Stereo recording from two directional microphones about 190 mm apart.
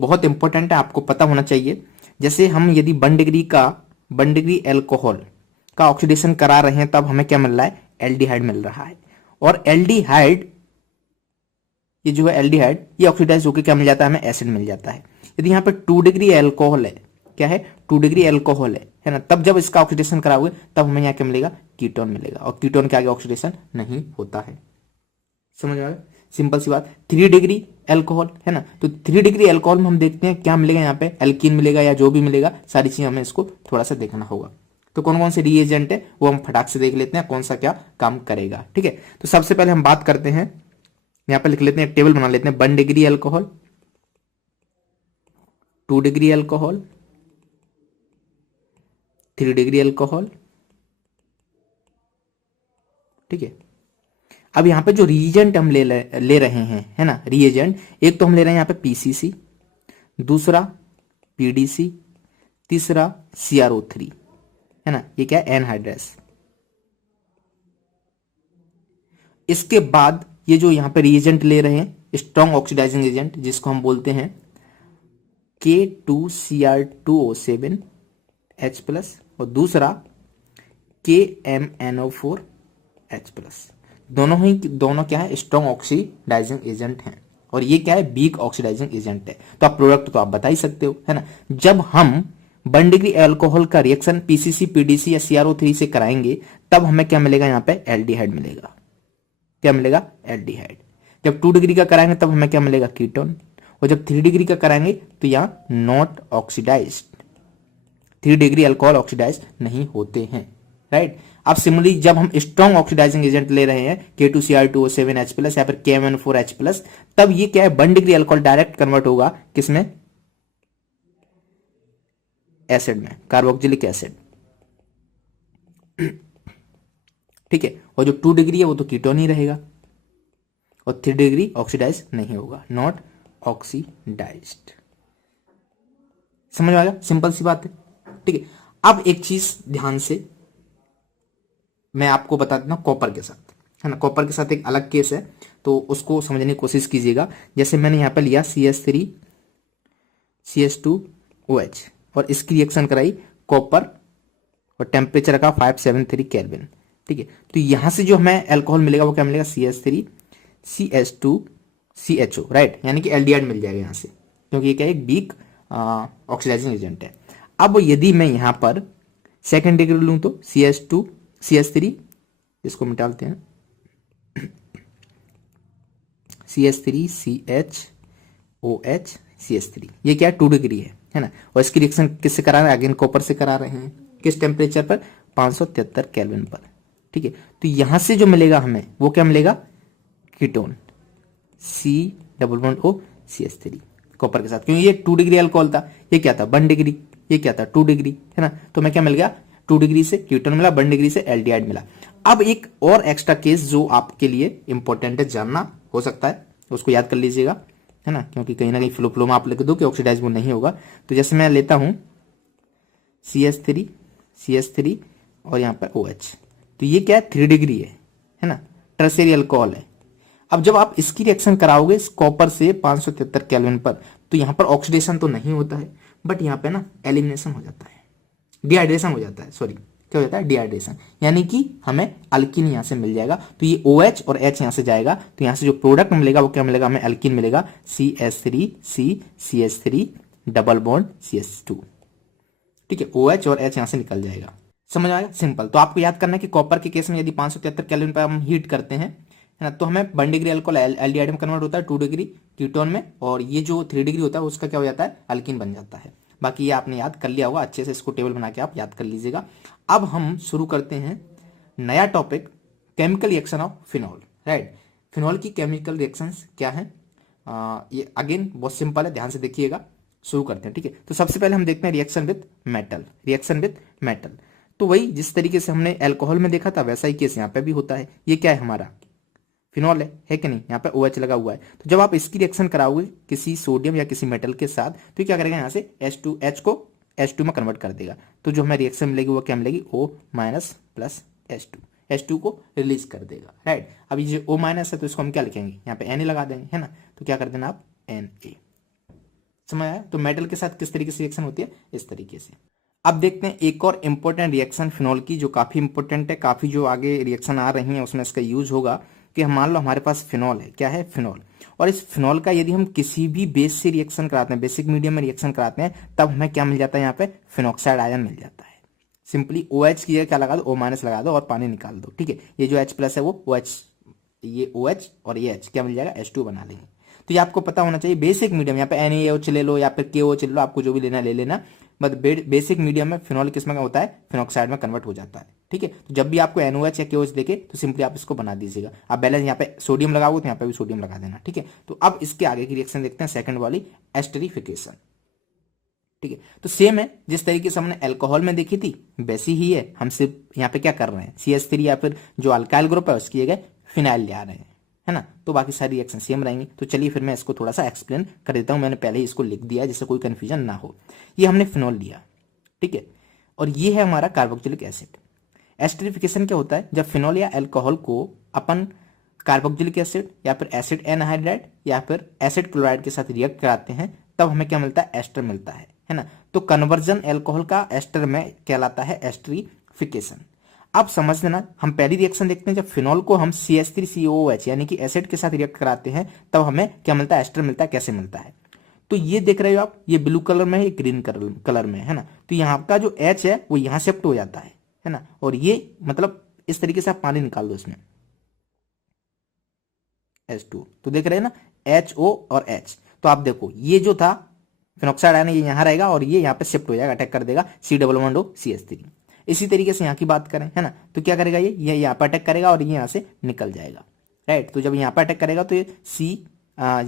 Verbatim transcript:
बहुत इंपॉर्टेंट है, आपको पता होना चाहिए। जैसे हम यदि वन डिग्री का वन डिग्री एल्कोहल का ऑक्सीडेशन करा रहे हैं तब हमें क्या मिल रहा है, एल्डिहाइड मिल रहा है। और एल्डिहाइड ये जो है एल्डिहाइड ये ऑक्सीडाइज होकर क्या मिल जाता है, हमें एसिड मिल जाता है। यदि यहाँ पे टू डिग्री एल्कोहल है, क्या है, टू डिग्री एल्कोहल है, है ना, तब जब इसका ऑक्सीडेशन कराओगे तब हमें यहाँ क्या मिलेगा, कीटोन मिलेगा। और कीटोन के आगे ऑक्सीडेशन नहीं होता है। समझ में आ गया, सिंपल सी बात। थ्री डिग्री एल्कोहल है ना, तो थ्री डिग्री एल्कोहल में हम देखते हैं क्या मिलेगा, यहाँ पे एल्कीन मिलेगा या जो भी मिलेगा, सारी चीजें हमें इसको थोड़ा सा देखना होगा। तो कौन कौन से रिएजेंट है वो हम फटाक से देख लेते हैं, कौन सा क्या काम करेगा। ठीक है, तो सबसे पहले हम बात करते हैं, यहाँ पे लिख लेते हैं, टेबल बना लेते हैं। One degree alcohol, two degree alcohol, three degree alcohol. ठीक है, अब यहां पे जो रिएजेंट हम ले ले रहे हैं, है ना, रिएजेंट, एक तो हम ले रहे हैं यहाँ पे पीसीसी, दूसरा पीडीसी, तीसरा सीआरओ थ्री, है ना, ये क्या है, एनहाइड्रस। इसके बाद ये जो यहां पे रिएजेंट ले रहे हैं, स्ट्रॉन्ग ऑक्सीडाइजिंग एजेंट, जिसको हम बोलते हैं के to C R two O seven H plus, और दूसरा के M N O four H plus. दोनों ही दोनों क्या है, स्ट्रॉन्ग ऑक्सीडाइजिंग एजेंट हैं, और ये क्या है, वीक ऑक्सीडाइजिंग एजेंट है। तो आप प्रोडक्ट तो आप बता ही सकते हो, है ना। जब हम वन डिग्री एल्कोहल का रिएक्शन पीसीसी, पीडीसी या सीआरओ थ्री से कराएंगे तब हमें क्या मिलेगा, यहाँ पे एल्डिहाइड मिलेगा। क्या मिलेगा, एल्डिहाइड। जब टू डिग्री का कराएंगे तब हमें क्या मिलेगा, कीटोन। और जब थ्री डिग्री का कराएंगे तो यहाँ not oxidised, three degree alcohol oxidise नहीं होते हैं, राइट। अब सिमिलरली जब हम स्ट्रॉन्ग ऑक्सीडाइजिंग एजेंट ले रहे हैं के to C R two O seven H plus या फिर के M N four H plus, तब ये क्या है, one degree alcohol direct convert होगा किसमें, एसिड में, कार्बोक्सिलिक एसिड। ठीक है, और जो टू डिग्री है वो तो कीटोन ही रहेगा, और थ्री डिग्री ऑक्सीडाइज नहीं होगा, नॉट ऑक्सीडाइज्ड। समझ में आ गया, सिंपल सी बात है। ठीक है, अब एक चीज ध्यान से मैं आपको बता देता हूं, कॉपर के साथ, है ना, कॉपर के साथ एक अलग केस है, तो उसको समझने की कोशिश कीजिएगा। जैसे मैंने यहां पे लिया C S three C S two O H और इसकी रिएक्शन कराई कॉपर और टेम्परेचर रखा फाइव सेवन थ्री केल्विन। ठीक है, तो यहां से जो हमें अल्कोहल मिलेगा वो क्या मिलेगा, C S three C S to C H O, right, यानी कि एल्डिहाइड मिल जाएगा यहां से, क्योंकि ये क्या एक वीक ऑक्सीडाइजिंग एजेंट है। अब यदि मैं यहां पर सेकेंड डिग्री लूं तो C S to C S three, इसको मिटालते हैं, C S three C H O H C S three, ये क्या है, टू डिग्री है, है ना, और इसकी रिएक्शन किससे करा रहे हैं, अगेन कॉपर से करा रहे हैं, किस टेम्परेचर पर, पांच सौ तिहत्तर केल्विन पर। ठीक है, तो यहां से जो मिलेगा हमें वो क्या मिलेगा, ketone, C double bond O C S three copper के साथ, क्योंकि ये टू डिग्री अल्कोहल था, ये क्या था, वन डिग्री, ये क्या था, टू डिग्री, है ना, तो मैं क्या मिल गया, टू डिग्री से कीटोन मिला, वन डिग्री से एल्डिहाइड मिला। अब एक और एक्स्ट्रा केस जो आपके लिए इंपॉर्टेंट है, जानना हो सकता है, उसको याद कर लीजिएगा, है ना, क्योंकि कहीं ना कहीं फ्लो फ्लो में आप लिख दो कि ऑक्सीडाइज वो नहीं होगा। तो जैसे मैं लेता हूं C H three C H three और यहाँ पर ओ एच। तो ये क्या है, थ्री डिग्री है है ना, टर्शियरी अल्कोहल है। अब जब आप इसकी रिएक्शन कराओगे इस कॉपर से पाँच सौ तिहत्तर केल्विन पर, तो यहाँ पर ऑक्सीडेशन तो नहीं होता है, बट यहाँ पे ना एलिमिनेशन हो जाता है, डिहाइड्रेशन हो जाता है, सॉरी क्या हो जाता है, डिहाइड्रेशन, यानी कि हमें अल्कीन यहाँ से मिल जाएगा। तो ये OH और H यहाँ से जाएगा, तो यहाँ से जो प्रोडक्ट मिलेगा वो क्या मिलेगा, हमें अल्कीन मिलेगा, C H three C C H three double bond C H two. ठीक है, OH और H यहाँ से निकल जाएगा। समझ आएगा, सिंपल। तो आपको याद करना है कि कॉपर के केस में यदि पाँच सौ तिहत्तर केल्विन पर हम हीट करते हैं है ना, तो हमें वन डिग्री अल्कोहल एल्डिहाइड में कन्वर्ट होता है, टू डिग्री कीटोन में, और ये जो थ्री डिग्री होता है उसका क्या हो जाता है, अल्कीन बन जाता है। बाकी ये आपने याद कर लिया होगा, अच्छे से इसको टेबल बना के आप याद कर लीजिएगा। अब हम शुरू करते हैं नया topic, chemical reaction of phenol. Right, phenol की केमिकल रिएक्शंस क्या है, आ, ये अगेन बहुत सिंपल है, ध्यान से देखिएगा। शुरू करते हैं। ठीक है, तो सबसे पहले हम देखते हैं reaction with metal. Reaction with metal तो वही जिस तरीके से हमने अल्कोहल में देखा था वैसा ही केस यहाँ पे भी होता है। ये क्या है, हमारा फिनॉल है, है कि नहीं, यहाँ पे OH लगा हुआ है। तो जब आप इसकी रिएक्शन कराओगे किसी सोडियम या किसी मेटल के साथ, तो क्या करेगा, यहाँ से एच टू एच को एच टू में कन्वर्ट कर देगा। तो जो हमें रिएक्शन मिलेगी वो क्या मिलेगी, O minus plus H two, H two को रिलीज कर देगा। राइट, अब ये जो O माइनस है तो इसको हम क्या लिखेंगे, यहाँ पे Na लगा देंगे, है ना। तो क्या कर देना आप, Na। समझ आया। तो मेटल के साथ किस तरीके से रिएक्शन होती है, इस तरीके से। अब देखते हैं एक और इंपॉर्टेंट रिएक्शन फिनॉल की, जो काफी इंपॉर्टेंट है, काफी जो आगे रिएक्शन आ रही है उसमें इसका यूज होगा। कि हम मान लो हमारे पास फिनॉल है, क्या है, फिनॉल, और इस फिनॉल का यदि हम किसी भी बेस से रिएक्शन कराते हैं, बेसिक मीडियम में रिएक्शन कराते हैं, तब हमें क्या मिल जाता है, यहाँ पे फिनॉक्साइड आयन मिल जाता है। सिंपली OH की जगह क्या लगा दो, O माइनस लगा दो और पानी निकाल दो। ठीक है, ये जो H प्लस है वो OH, ये OH और ये H क्या मिल जाएगा, एच टू बना लेंगे। तो ये आपको पता होना चाहिए, बेसिक मीडियम, यहाँ पे NaOH ले लो या फिर KOH ले लो, आपको जो भी लेना ले लेना, बट बेसिक मीडियम में फिनॉल किस में होता है, फिनॉक्साइड में कन्वर्ट हो जाता है। ठीक है, तो जब भी आपको NaOH या KOH देखे तो सिंपली आप इसको बना दीजिएगा। आप बैलेंस यहाँ पे सोडियम लगाओगे तो यहाँ पे भी सोडियम लगा देना। ठीक है, तो अब इसके आगे की रिएक्शन देखते हैं, सेकंड वाली, एस्टरिफिकेशन। ठीक है, तो सेम है जिस तरीके से हमने अल्कोहल में देखी थी वैसी ही है, हम सिर्फ यहाँ पे क्या कर रहे हैं, सी एच थ्री या फिर जो अल्काइल ग्रुप है उसकी जगह फिनाइल ले आ रहे हैं, है ना। तो बाकी सारी रिएक्शन सेम रहेंगी। तो चलिए फिर मैं इसको थोड़ा सा एक्सप्लेन कर देता हूं, मैंने पहले ही इसको लिख दिया है जिससे कोई कंफ्यूजन ना हो। ये हमने फिनॉल लिया, ठीक है, और ये है हमारा कार्बोक्सिलिक एसिड। एस्टरिफिकेशन क्या होता है, जब फिनॉल या अल्कोहल को अपन कार्बोक्सिलिक एसिड या फिर एसिड एनहाइड्राइड या फिर एसिड क्लोराइड के साथ रिएक्ट कराते हैं, तब हमें क्या मिलता है, एस्टर मिलता है, है ना। तो कन्वर्जन अल्कोहल का एस्टर में कहलाता है एस्टरिफिकेशन। अब समझ लेना, हम पहली रिएक्शन देखते हैं, जब फिनॉल को हम C H three C O H यानी कि एसिड के साथ रिएक्ट कराते हैं तब हमें क्या मिलता है, एस्टर मिलता है। कैसे मिलता है, तो ये देख रहे हो आप, ये ब्लू कलर में है, ये ग्रीन कलर में है ना। तो यहाँ का जो H है वो यहाँ शिफ्ट हो जाता है, है ना, और ये मतलब इस तरीके से आप पानी निकाल दो इसमें, एच टू, तो देख रहे हैं ना, एच ओ और H। तो आप देखो ये जो था फिनॉक्साइड आयन ये यहाँ रहेगा और ये यहाँ पे शिफ्ट हो जाएगा, अटैक कर देगा C double bond O C H three. इसी तरीके से यहाँ की बात करें, है ना, तो क्या करेगा, ये ये यहाँ पर अटैक करेगा और ये यहाँ से निकल जाएगा, राइट। तो जब यहाँ पर अटैक करेगा तो ये सी आ,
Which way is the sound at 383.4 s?
40° left (ahead or behind).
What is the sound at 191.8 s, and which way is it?
Speech, 55° left (ahead or behind).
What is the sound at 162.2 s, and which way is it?
Speech, 55° left (ahead or behind).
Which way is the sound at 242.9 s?
35° left (ahead or behind).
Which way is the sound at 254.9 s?
25° left (ahead or behind).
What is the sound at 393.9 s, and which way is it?
Speech, 35° left (ahead or behind).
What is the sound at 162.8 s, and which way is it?
Speech, 30° left (ahead or behind).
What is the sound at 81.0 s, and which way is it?
Speech, 50° left (ahead or behind).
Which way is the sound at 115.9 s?
40° left (ahead or behind).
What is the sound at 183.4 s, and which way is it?
Speech, 25° left (ahead or behind).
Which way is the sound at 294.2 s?
35° left (ahead or behind).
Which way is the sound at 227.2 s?
Centre (ahead or behind).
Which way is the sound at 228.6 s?
5° left (ahead or behind).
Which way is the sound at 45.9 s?
50° left (ahead or behind).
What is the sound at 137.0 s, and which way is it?
Speech, 25° left (ahead or behind).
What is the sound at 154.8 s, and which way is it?
Speech, 50° left (ahead or behind).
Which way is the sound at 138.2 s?
25° left (ahead or behind).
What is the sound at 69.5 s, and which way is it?
Speech, 45° left (ahead or behind).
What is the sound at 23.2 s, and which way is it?
Speech, 35° left (ahead or behind).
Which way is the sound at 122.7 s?
55° left (ahead or behind).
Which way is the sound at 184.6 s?
35° left (ahead or behind).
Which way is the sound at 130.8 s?
40° left (ahead or behind).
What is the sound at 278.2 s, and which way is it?
Speech, 55° left (ahead or behind).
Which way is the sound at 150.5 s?
50° left (ahead or behind).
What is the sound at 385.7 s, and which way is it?
Speech, 30° left (ahead or behind).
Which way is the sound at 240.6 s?
30° left (ahead or behind).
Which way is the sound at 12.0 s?
45° left (ahead or behind).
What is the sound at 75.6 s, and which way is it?
Speech, 50° left (ahead or behind).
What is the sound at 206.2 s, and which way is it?
Speech, 35° left (ahead or behind).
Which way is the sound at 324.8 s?
40° left (ahead or behind).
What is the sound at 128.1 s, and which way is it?
A man's voice, 30° left (ahead or behind).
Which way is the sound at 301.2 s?
35° left (ahead or behind).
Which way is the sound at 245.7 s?
25° left (ahead or behind).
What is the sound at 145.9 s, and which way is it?
Speech, 40° left (ahead or behind).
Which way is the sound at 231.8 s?
25° left (ahead or behind).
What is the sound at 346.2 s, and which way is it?
Speech, 40° left (ahead or behind).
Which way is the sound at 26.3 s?
35° left (ahead or behind).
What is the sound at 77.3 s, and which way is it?
Speech, 50° left (ahead or behind).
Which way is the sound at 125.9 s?
55° left (ahead or behind).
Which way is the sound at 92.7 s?
45° left (ahead or behind).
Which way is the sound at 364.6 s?
40° left (ahead or behind).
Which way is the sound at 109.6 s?
30° left (ahead or behind).